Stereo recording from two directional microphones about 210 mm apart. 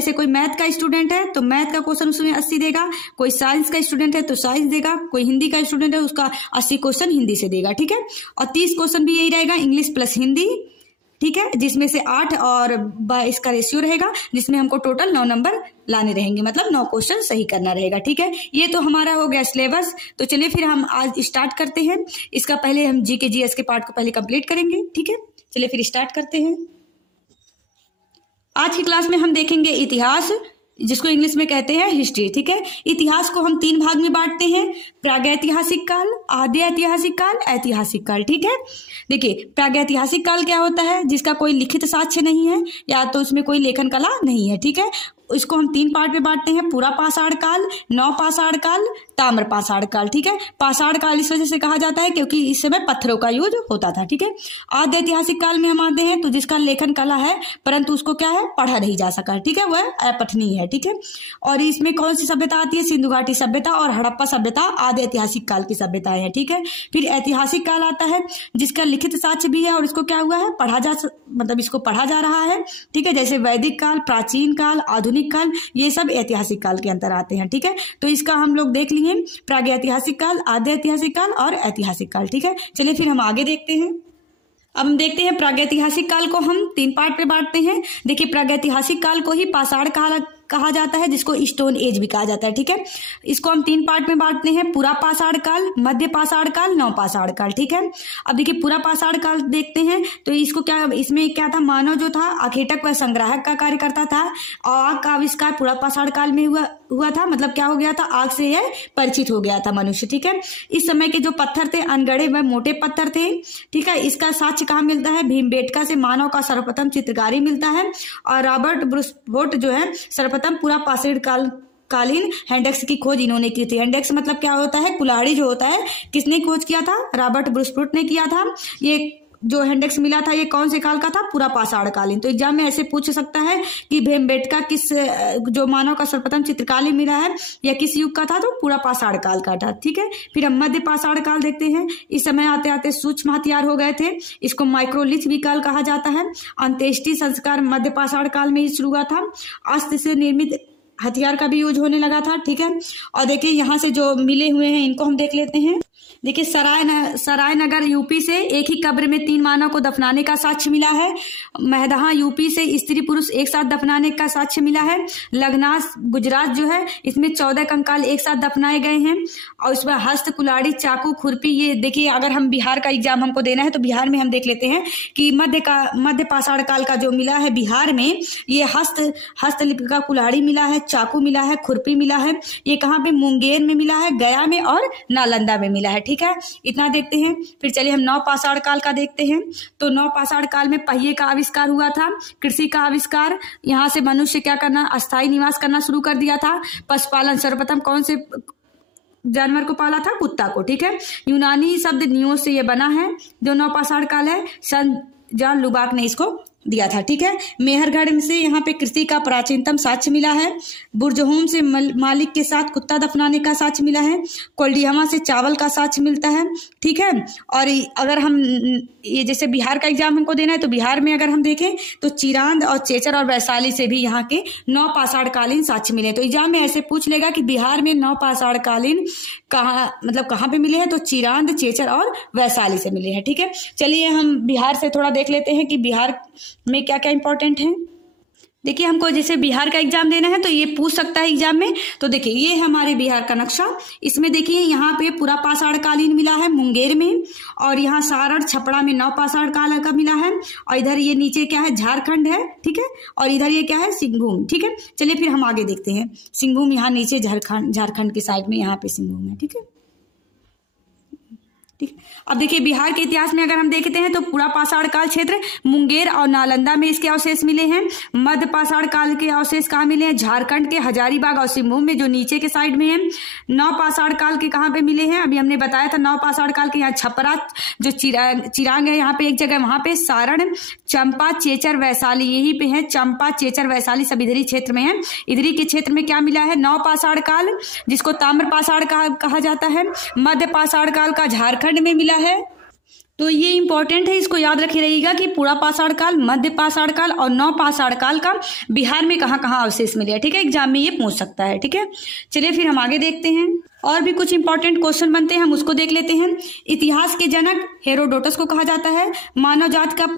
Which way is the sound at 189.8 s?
35° left (ahead or behind).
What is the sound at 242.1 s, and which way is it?
Speech, 20° left (ahead or behind).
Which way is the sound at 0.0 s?
40° left (ahead or behind).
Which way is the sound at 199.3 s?
45° left (ahead or behind).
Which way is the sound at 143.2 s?
40° left (ahead or behind).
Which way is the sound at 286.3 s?
45° left (ahead or behind).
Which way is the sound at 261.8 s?
35° left (ahead or behind).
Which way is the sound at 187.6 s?
20° left (ahead or behind).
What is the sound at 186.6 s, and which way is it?
A woman's voice, 35° left (ahead or behind).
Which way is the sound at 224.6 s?
40° left (ahead or behind).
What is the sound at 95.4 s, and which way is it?
A woman's voice, 35° left (ahead or behind).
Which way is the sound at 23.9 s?
40° left (ahead or behind).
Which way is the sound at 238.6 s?
15° left (ahead or behind).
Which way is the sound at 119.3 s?
35° left (ahead or behind).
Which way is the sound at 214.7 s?
20° left (ahead or behind).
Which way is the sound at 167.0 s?
45° left (ahead or behind).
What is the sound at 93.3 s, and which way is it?
A woman's voice, 45° left (ahead or behind).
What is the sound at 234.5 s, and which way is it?
A woman's voice, 15° left (ahead or behind).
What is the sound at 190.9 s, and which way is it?
A woman's voice, 50° left (ahead or behind).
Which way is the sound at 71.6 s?
35° left (ahead or behind).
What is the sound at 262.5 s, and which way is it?
A woman's voice, 40° left (ahead or behind).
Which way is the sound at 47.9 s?
35° left (ahead or behind).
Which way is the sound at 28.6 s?
20° left (ahead or behind).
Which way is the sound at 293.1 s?
15° left (ahead or behind).